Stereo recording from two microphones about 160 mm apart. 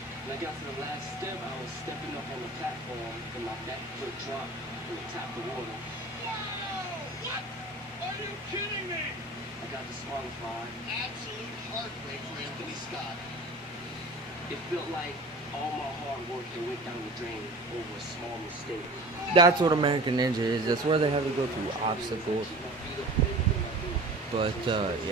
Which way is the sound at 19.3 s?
25° right (ahead or behind).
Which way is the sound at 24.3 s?
35° right (ahead or behind).